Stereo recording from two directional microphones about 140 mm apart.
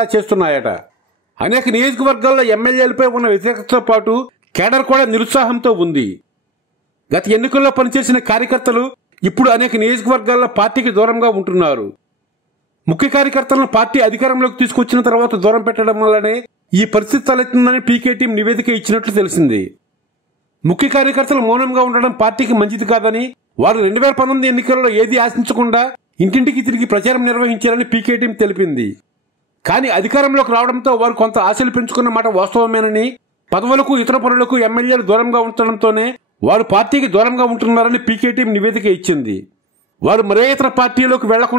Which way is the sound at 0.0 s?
40° right (ahead or behind).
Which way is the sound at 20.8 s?
50° right (ahead or behind).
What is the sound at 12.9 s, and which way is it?
A man's voice, 45° right (ahead or behind).